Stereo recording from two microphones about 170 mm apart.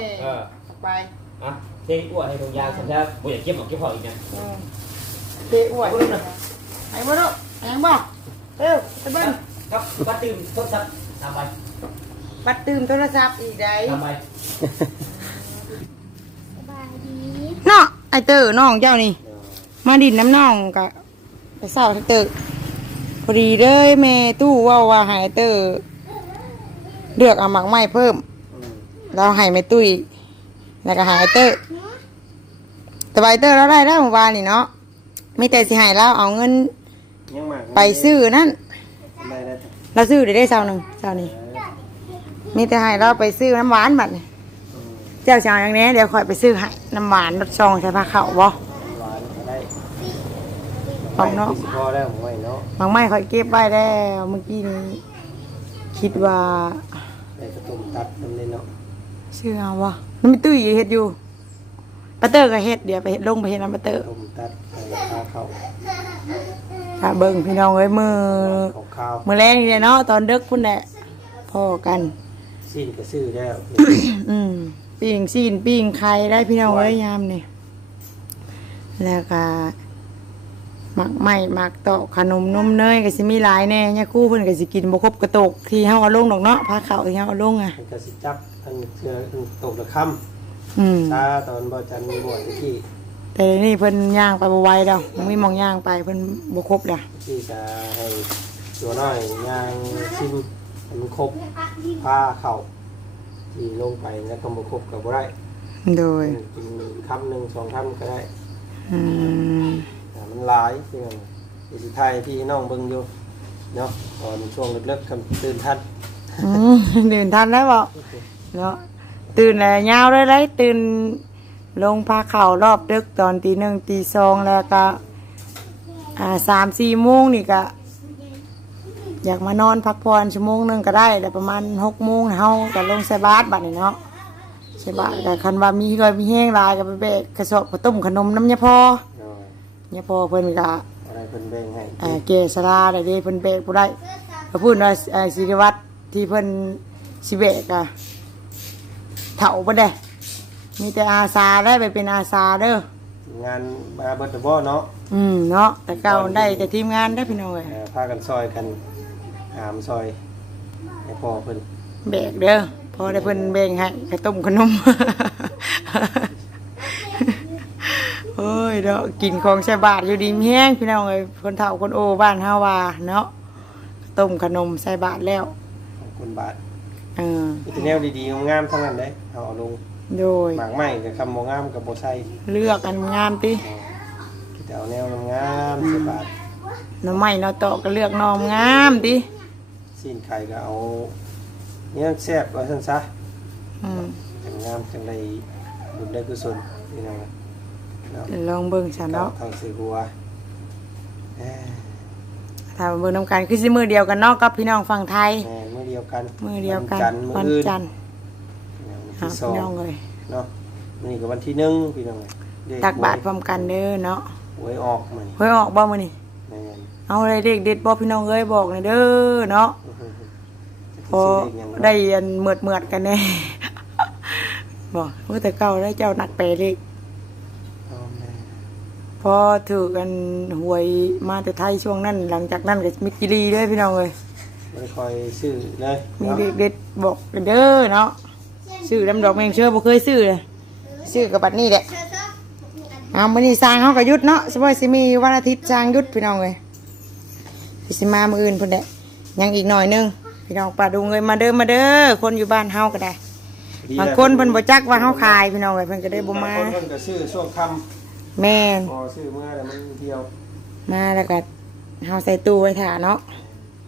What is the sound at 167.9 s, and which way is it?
Speech, centre (ahead or behind).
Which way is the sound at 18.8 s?
50° right (ahead or behind).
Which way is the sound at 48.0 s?
5° right (ahead or behind).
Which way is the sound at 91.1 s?
20° left (ahead or behind).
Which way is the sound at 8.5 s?
35° right (ahead or behind).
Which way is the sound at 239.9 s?
35° right (ahead or behind).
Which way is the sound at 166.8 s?
Centre (ahead or behind).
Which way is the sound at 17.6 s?
5° right (ahead or behind).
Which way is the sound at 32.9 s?
25° right (ahead or behind).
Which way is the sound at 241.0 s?
25° right (ahead or behind).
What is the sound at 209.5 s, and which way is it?
Speech, 10° right (ahead or behind).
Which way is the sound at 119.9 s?
5° right (ahead or behind).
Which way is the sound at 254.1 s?
10° right (ahead or behind).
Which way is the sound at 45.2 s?
10° right (ahead or behind).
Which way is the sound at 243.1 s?
25° right (ahead or behind).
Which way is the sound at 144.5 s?
25° right (ahead or behind).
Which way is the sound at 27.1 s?
30° right (ahead or behind).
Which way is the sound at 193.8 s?
Centre (ahead or behind).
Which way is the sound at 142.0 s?
25° right (ahead or behind).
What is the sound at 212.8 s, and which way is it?
Speech, 10° right (ahead or behind).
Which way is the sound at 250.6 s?
20° right (ahead or behind).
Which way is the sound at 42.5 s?
Centre (ahead or behind).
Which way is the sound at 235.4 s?
10° left (ahead or behind).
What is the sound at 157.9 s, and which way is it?
A woman's voice, 5° right (ahead or behind).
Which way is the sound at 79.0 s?
45° right (ahead or behind).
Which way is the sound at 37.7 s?
25° right (ahead or behind).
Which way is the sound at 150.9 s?
20° right (ahead or behind).